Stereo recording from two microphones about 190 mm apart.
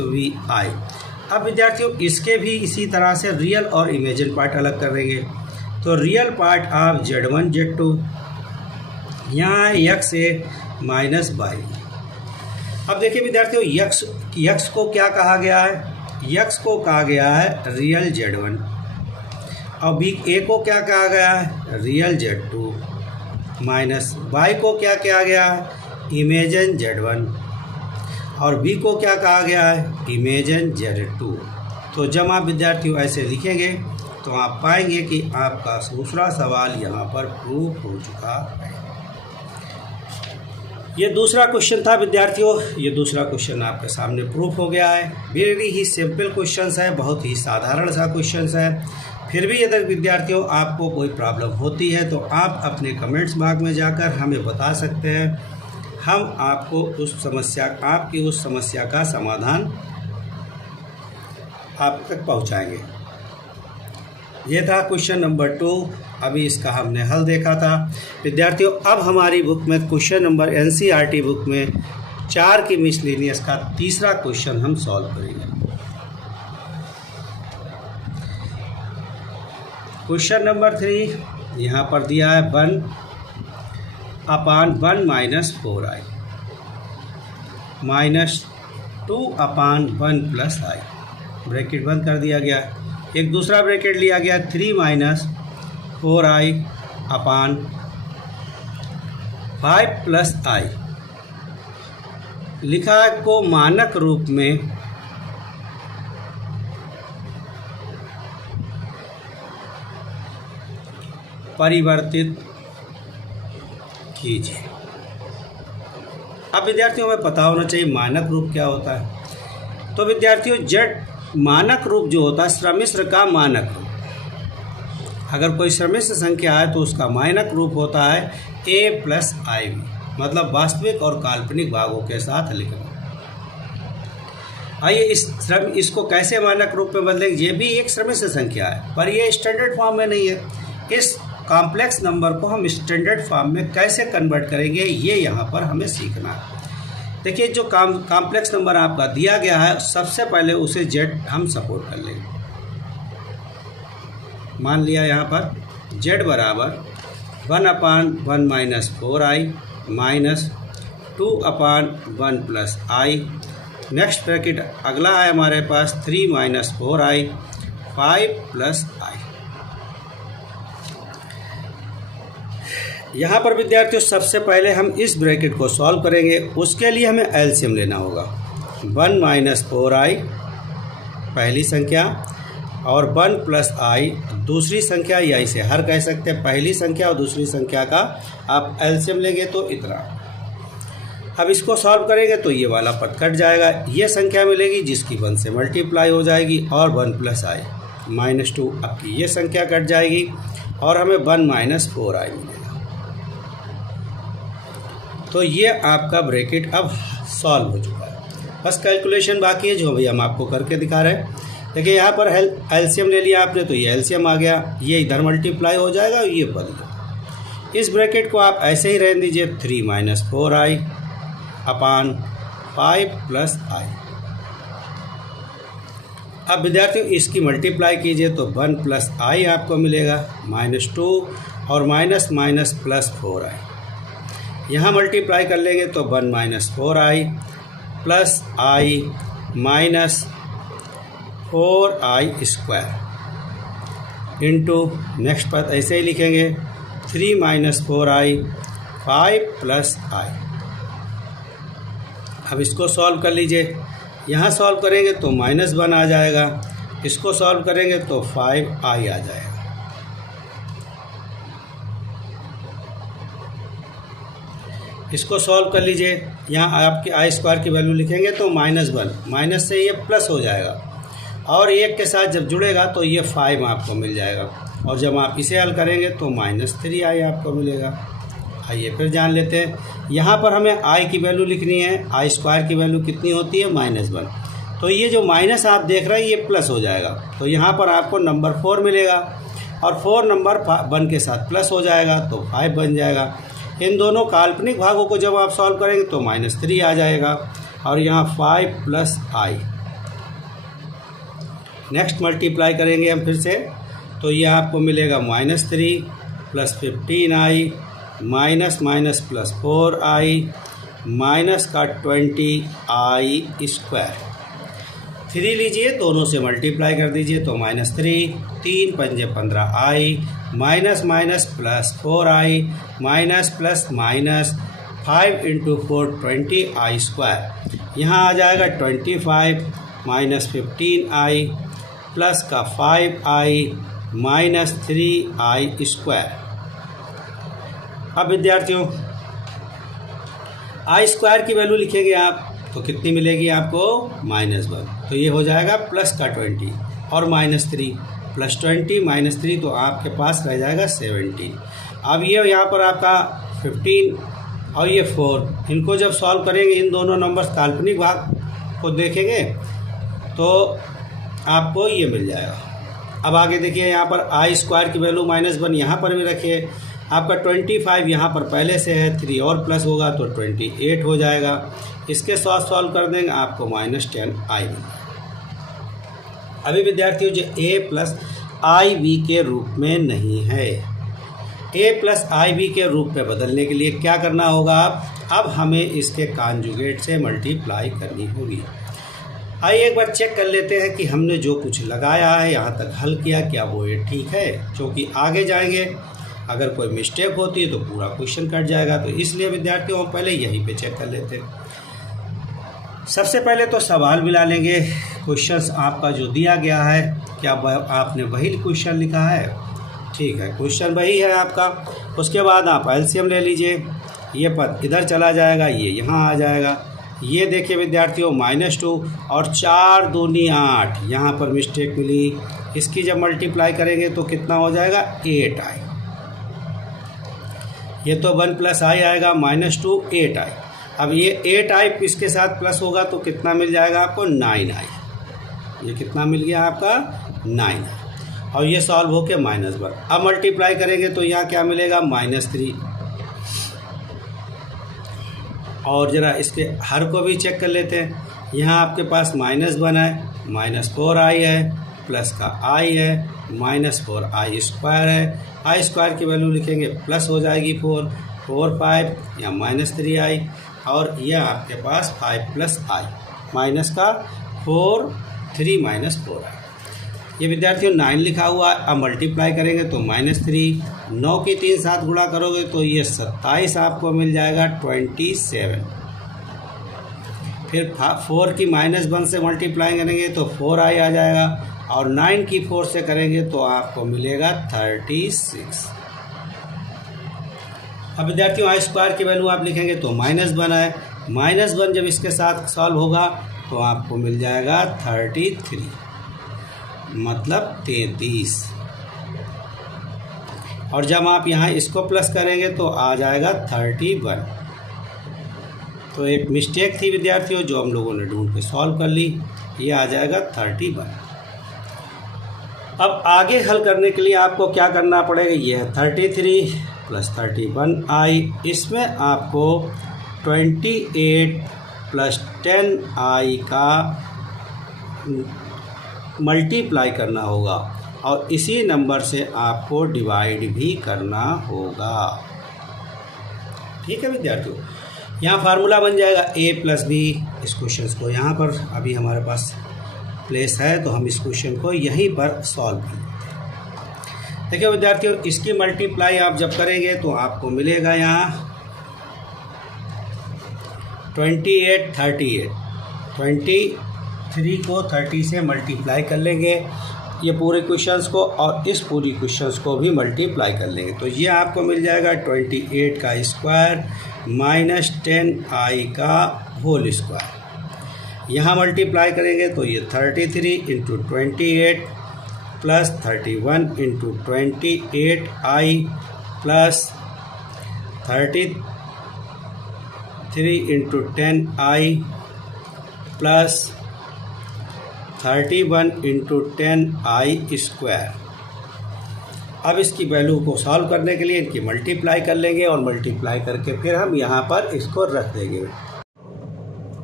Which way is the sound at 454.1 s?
40° left (ahead or behind).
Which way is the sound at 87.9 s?
70° left (ahead or behind).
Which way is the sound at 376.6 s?
30° left (ahead or behind).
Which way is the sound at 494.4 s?
45° left (ahead or behind).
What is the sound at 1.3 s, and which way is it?
Speech, 65° left (ahead or behind).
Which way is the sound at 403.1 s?
50° left (ahead or behind).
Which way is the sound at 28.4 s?
55° left (ahead or behind).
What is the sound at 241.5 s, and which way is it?
Speech, 40° left (ahead or behind).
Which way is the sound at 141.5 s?
60° left (ahead or behind).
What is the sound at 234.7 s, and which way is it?
A man's voice, 45° left (ahead or behind).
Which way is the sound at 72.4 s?
50° left (ahead or behind).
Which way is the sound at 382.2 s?
40° left (ahead or behind).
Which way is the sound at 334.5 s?
40° left (ahead or behind).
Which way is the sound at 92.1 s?
75° left (ahead or behind).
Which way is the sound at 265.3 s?
40° left (ahead or behind).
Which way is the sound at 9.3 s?
60° left (ahead or behind).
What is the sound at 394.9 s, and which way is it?
A man's voice, 40° left (ahead or behind).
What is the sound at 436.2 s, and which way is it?
A man's voice, 40° left (ahead or behind).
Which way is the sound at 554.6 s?
60° left (ahead or behind).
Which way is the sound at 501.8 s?
40° left (ahead or behind).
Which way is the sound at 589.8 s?
45° left (ahead or behind).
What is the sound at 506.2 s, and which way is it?
Speech, 35° left (ahead or behind).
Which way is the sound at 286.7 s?
40° left (ahead or behind).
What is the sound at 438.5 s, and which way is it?
A man's voice, 40° left (ahead or behind).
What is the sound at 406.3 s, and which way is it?
A man's voice, 60° left (ahead or behind).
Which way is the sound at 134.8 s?
60° left (ahead or behind).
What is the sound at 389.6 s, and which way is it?
A man's voice, 40° left (ahead or behind).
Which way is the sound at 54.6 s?
50° left (ahead or behind).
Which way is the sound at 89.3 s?
70° left (ahead or behind).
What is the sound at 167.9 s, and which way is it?
Speech, 60° left (ahead or behind).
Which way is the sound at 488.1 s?
45° left (ahead or behind).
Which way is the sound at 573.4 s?
45° left (ahead or behind).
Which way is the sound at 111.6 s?
65° left (ahead or behind).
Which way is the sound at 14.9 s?
60° left (ahead or behind).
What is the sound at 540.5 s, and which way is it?
A man's voice, 50° left (ahead or behind).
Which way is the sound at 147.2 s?
60° left (ahead or behind).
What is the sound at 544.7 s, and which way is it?
A man's voice, 40° left (ahead or behind).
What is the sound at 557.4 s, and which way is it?
A man's voice, 25° left (ahead or behind).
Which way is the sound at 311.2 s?
35° left (ahead or behind).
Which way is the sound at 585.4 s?
35° left (ahead or behind).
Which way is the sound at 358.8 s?
40° left (ahead or behind).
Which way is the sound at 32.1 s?
55° left (ahead or behind).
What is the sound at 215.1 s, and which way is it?
A man's voice, 45° left (ahead or behind).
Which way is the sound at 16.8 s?
55° left (ahead or behind).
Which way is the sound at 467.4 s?
45° left (ahead or behind).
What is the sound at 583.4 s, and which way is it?
A man's voice, 40° left (ahead or behind).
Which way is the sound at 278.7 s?
40° left (ahead or behind).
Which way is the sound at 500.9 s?
40° left (ahead or behind).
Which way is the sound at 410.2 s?
50° left (ahead or behind).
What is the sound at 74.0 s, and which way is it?
A man's voice, 65° left (ahead or behind).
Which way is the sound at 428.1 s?
40° left (ahead or behind).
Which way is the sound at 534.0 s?
35° left (ahead or behind).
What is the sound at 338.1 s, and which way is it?
A man's voice, 35° left (ahead or behind).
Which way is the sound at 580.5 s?
40° left (ahead or behind).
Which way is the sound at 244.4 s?
40° left (ahead or behind).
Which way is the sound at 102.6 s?
65° left (ahead or behind).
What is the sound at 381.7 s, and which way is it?
Speech, 40° left (ahead or behind).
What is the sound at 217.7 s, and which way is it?
A man's voice, 40° left (ahead or behind).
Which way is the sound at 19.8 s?
55° left (ahead or behind).